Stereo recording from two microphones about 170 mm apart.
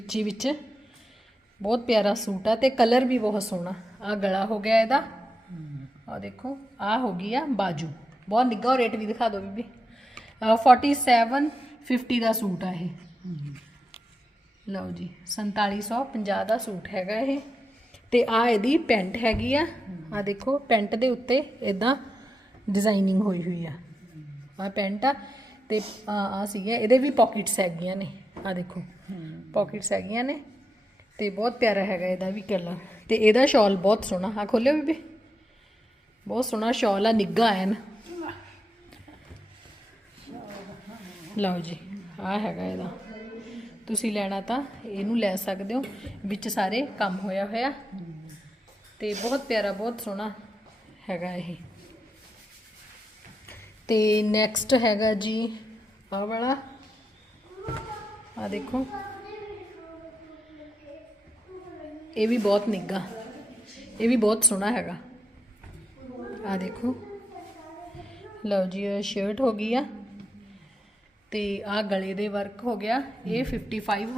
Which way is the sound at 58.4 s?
5° left (ahead or behind).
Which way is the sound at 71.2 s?
Centre (ahead or behind).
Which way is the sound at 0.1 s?
Centre (ahead or behind).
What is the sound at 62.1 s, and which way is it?
A woman's voice, centre (ahead or behind).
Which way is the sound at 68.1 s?
Centre (ahead or behind).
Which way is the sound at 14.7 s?
Centre (ahead or behind).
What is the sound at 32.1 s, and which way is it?
A woman's voice, 10° left (ahead or behind).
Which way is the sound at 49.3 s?
Centre (ahead or behind).